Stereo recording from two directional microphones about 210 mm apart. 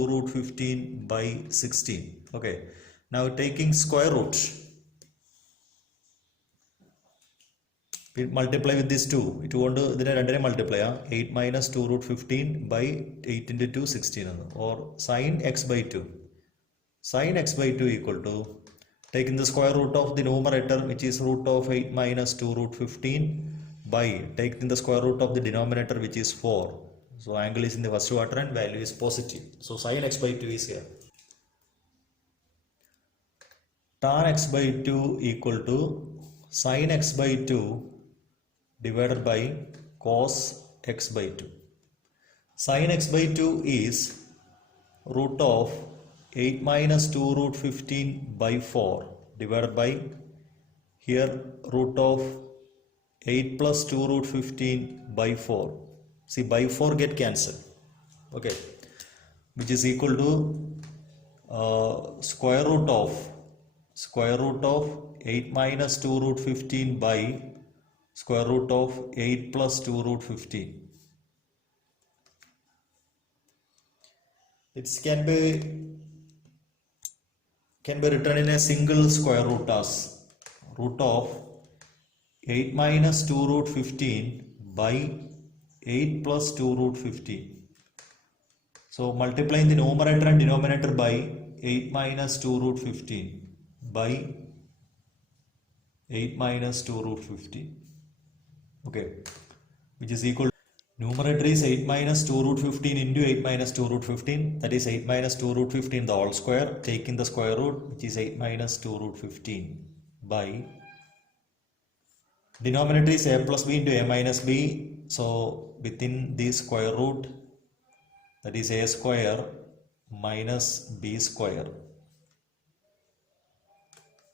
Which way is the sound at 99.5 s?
40° left (ahead or behind).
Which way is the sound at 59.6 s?
45° left (ahead or behind).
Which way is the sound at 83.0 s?
40° left (ahead or behind).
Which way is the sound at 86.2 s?
40° left (ahead or behind).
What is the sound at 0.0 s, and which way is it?
A man's voice, 45° left (ahead or behind).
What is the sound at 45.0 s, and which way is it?
A man's voice, 45° left (ahead or behind).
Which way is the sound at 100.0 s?
40° left (ahead or behind).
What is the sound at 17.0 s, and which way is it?
A man's voice, 50° left (ahead or behind).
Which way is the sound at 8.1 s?
50° left (ahead or behind).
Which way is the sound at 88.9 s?
40° left (ahead or behind).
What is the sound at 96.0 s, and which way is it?
A man's voice, 40° left (ahead or behind).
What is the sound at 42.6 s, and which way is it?
Speech, 40° left (ahead or behind).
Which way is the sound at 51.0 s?
45° left (ahead or behind).